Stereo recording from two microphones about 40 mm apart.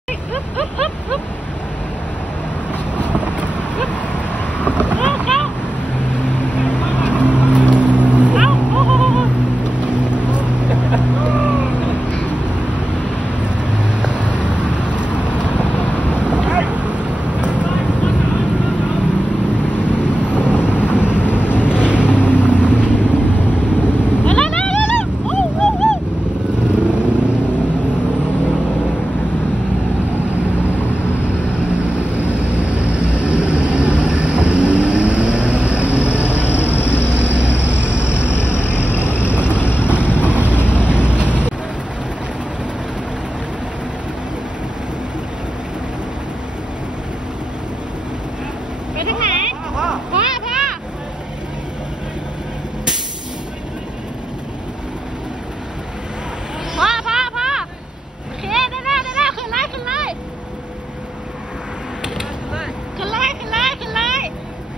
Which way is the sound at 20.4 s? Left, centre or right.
Right.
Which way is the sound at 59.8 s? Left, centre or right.
Centre.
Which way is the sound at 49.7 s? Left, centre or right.
Right.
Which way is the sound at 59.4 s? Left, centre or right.
Centre.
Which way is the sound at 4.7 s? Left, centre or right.
Right.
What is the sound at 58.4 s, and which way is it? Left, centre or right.
Vehicle, centre.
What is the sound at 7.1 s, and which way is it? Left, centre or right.
Vehicle, right.